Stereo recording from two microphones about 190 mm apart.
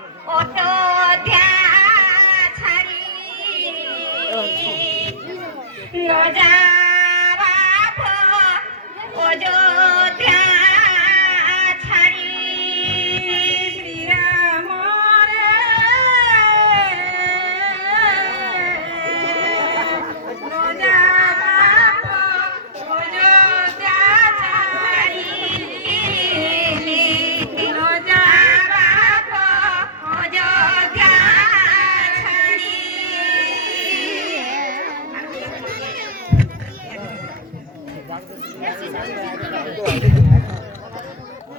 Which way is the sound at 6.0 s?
30° right (ahead or behind).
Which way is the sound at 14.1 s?
40° right (ahead or behind).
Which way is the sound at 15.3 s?
65° right (ahead or behind).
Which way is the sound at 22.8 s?
40° right (ahead or behind).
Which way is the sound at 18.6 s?
30° right (ahead or behind).